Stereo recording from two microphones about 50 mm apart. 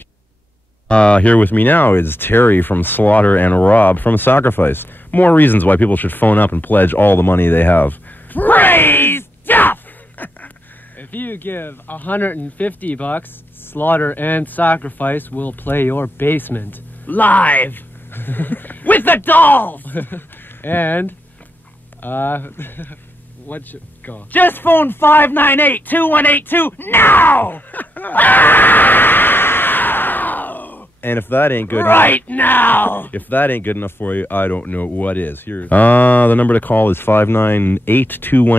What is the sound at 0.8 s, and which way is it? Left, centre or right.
Speech, left.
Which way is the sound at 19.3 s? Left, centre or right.
Left.